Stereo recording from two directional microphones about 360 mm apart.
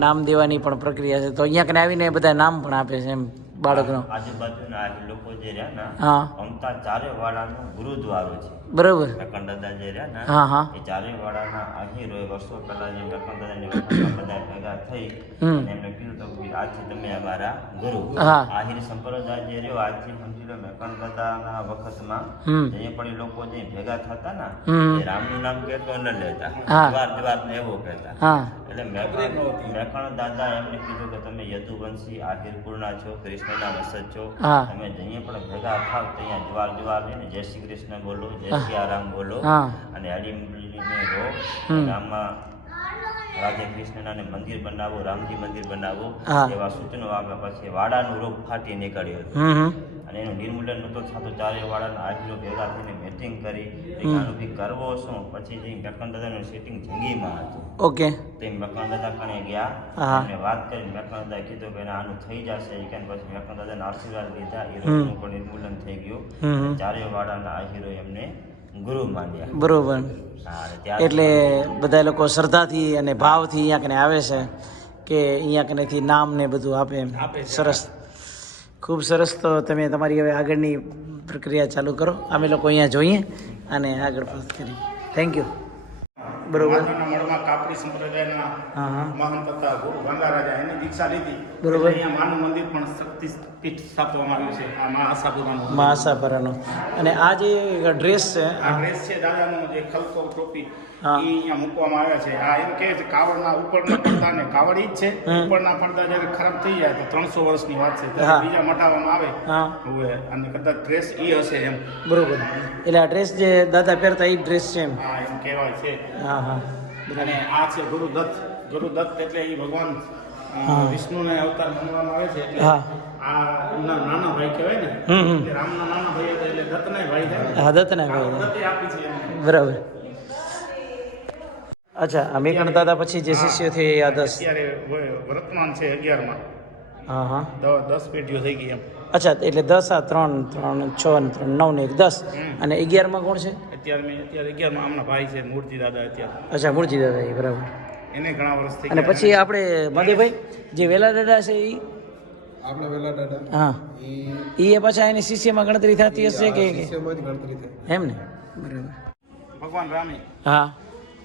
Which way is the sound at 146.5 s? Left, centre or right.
Centre.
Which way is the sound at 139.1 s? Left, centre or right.
Centre.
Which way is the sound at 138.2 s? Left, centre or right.
Right.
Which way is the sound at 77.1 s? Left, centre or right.
Right.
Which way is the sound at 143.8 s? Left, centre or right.
Right.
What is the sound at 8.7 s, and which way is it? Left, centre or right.
Speech, centre.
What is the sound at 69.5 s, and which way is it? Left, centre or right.
A man's voice, centre.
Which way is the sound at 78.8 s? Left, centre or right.
Centre.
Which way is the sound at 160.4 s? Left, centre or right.
Centre.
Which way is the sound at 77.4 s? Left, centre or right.
Centre.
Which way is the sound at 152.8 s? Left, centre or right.
Centre.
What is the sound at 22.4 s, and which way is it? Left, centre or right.
Speech, centre.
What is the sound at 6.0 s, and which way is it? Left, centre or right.
Speech, centre.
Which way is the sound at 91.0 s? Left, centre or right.
Centre.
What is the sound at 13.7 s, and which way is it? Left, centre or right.
Speech, centre.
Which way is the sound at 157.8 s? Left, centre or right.
Centre.